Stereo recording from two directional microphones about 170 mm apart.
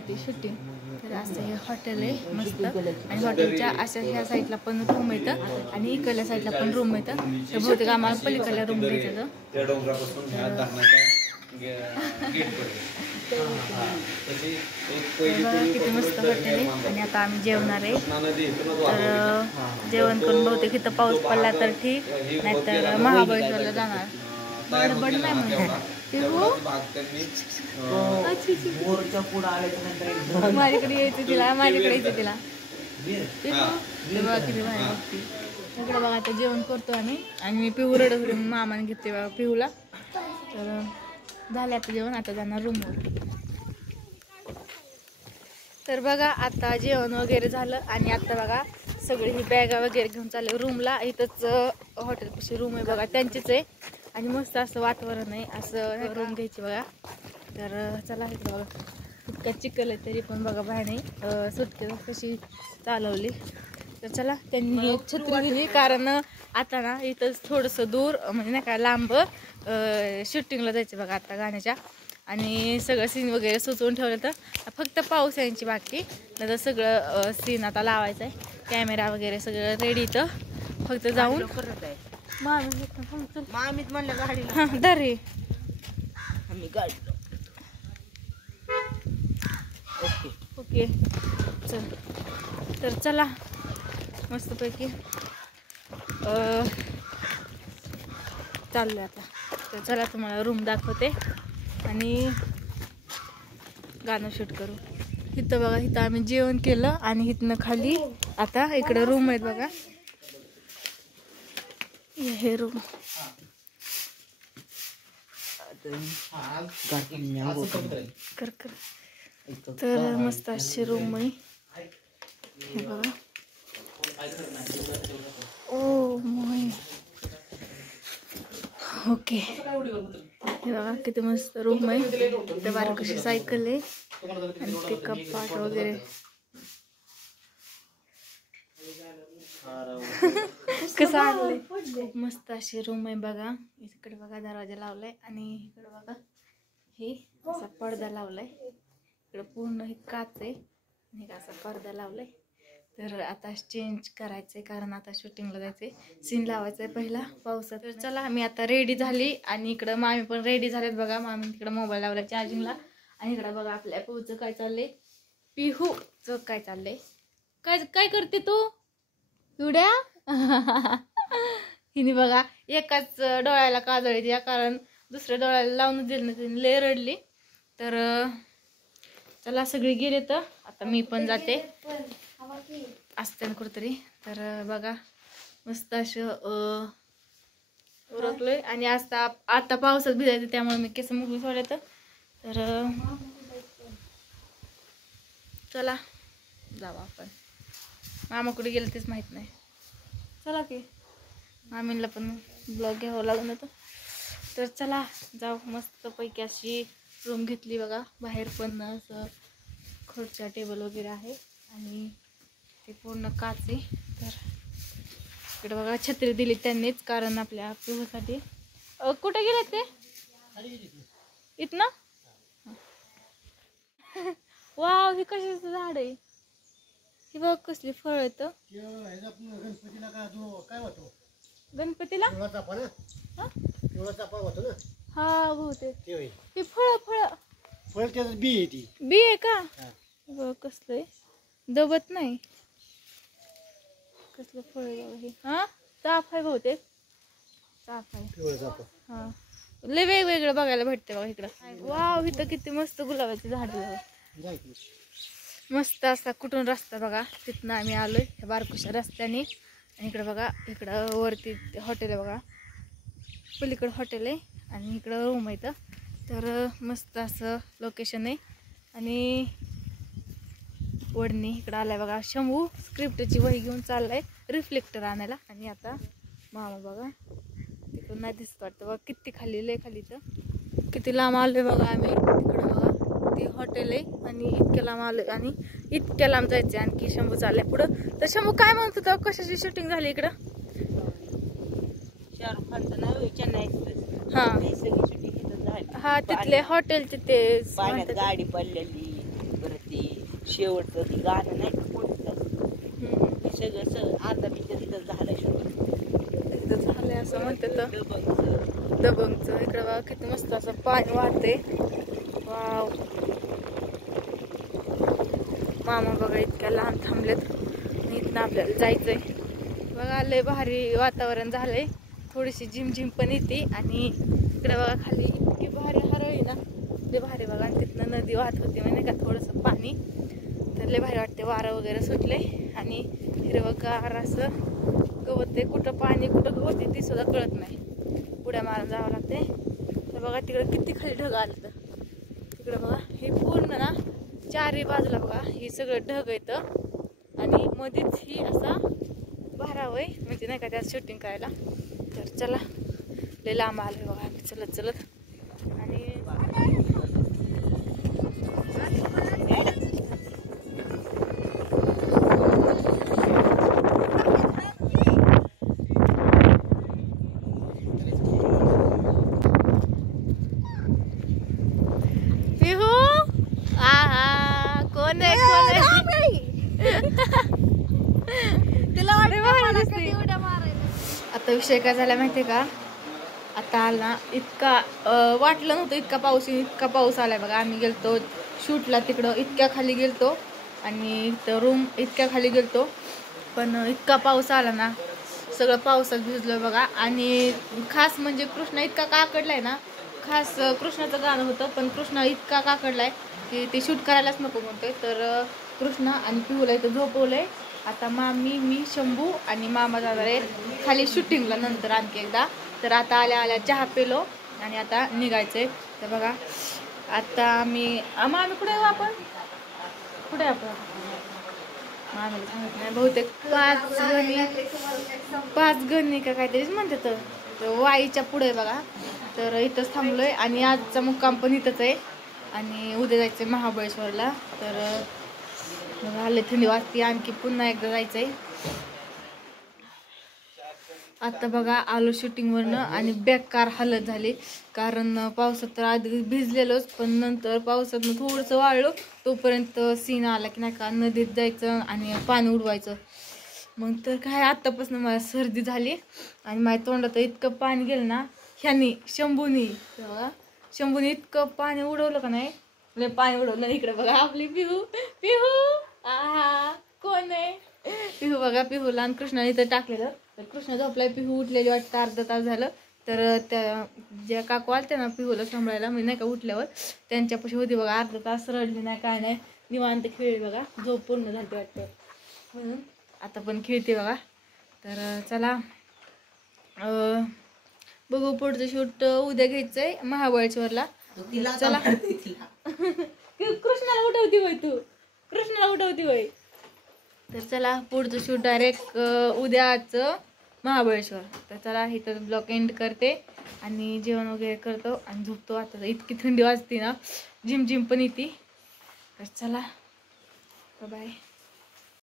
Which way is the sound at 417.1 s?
Centre (ahead or behind).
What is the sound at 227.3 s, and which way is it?
Speech, 15° left (ahead or behind).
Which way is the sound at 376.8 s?
Centre (ahead or behind).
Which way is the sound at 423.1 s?
5° right (ahead or behind).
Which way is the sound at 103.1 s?
25° right (ahead or behind).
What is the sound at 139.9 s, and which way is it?
Chuckle, 15° right (ahead or behind).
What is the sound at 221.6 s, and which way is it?
Speech, 5° right (ahead or behind).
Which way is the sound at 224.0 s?
5° right (ahead or behind).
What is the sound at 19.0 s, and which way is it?
Speech, centre (ahead or behind).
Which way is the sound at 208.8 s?
30° left (ahead or behind).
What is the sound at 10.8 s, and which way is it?
Speech, 55° right (ahead or behind).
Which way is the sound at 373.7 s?
5° left (ahead or behind).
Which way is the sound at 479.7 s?
40° left (ahead or behind).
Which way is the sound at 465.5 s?
30° left (ahead or behind).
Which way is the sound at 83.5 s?
Centre (ahead or behind).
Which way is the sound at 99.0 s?
25° left (ahead or behind).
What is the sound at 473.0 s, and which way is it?
Speech, 15° right (ahead or behind).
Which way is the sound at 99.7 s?
5° left (ahead or behind).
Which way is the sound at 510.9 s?
Centre (ahead or behind).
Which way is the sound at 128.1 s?
70° right (ahead or behind).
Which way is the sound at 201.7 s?
5° right (ahead or behind).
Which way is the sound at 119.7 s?
5° left (ahead or behind).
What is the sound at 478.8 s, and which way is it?
Speech, 20° left (ahead or behind).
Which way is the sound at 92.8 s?
10° left (ahead or behind).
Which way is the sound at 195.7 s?
5° right (ahead or behind).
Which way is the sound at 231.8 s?
30° left (ahead or behind).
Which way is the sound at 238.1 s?
40° right (ahead or behind).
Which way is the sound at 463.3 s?
25° left (ahead or behind).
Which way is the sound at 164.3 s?
30° left (ahead or behind).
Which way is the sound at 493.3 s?
20° left (ahead or behind).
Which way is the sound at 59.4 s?
35° left (ahead or behind).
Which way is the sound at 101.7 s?
5° left (ahead or behind).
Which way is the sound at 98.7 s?
10° left (ahead or behind).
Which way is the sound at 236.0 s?
15° left (ahead or behind).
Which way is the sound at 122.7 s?
55° right (ahead or behind).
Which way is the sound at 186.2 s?
5° left (ahead or behind).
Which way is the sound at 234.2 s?
15° left (ahead or behind).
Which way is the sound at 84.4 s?
5° left (ahead or behind).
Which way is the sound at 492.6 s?
Centre (ahead or behind).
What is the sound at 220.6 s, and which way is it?
Speech, 65° right (ahead or behind).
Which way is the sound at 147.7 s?
15° left (ahead or behind).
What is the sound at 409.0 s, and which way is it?
A woman's voice, 10° left (ahead or behind).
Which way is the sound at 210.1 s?
15° left (ahead or behind).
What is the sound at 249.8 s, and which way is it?
Speech, 5° left (ahead or behind).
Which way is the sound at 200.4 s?
20° left (ahead or behind).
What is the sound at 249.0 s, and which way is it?
Speech, 25° left (ahead or behind).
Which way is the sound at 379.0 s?
10° right (ahead or behind).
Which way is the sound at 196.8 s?
10° left (ahead or behind).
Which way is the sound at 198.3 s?
5° right (ahead or behind).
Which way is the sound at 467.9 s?
15° left (ahead or behind).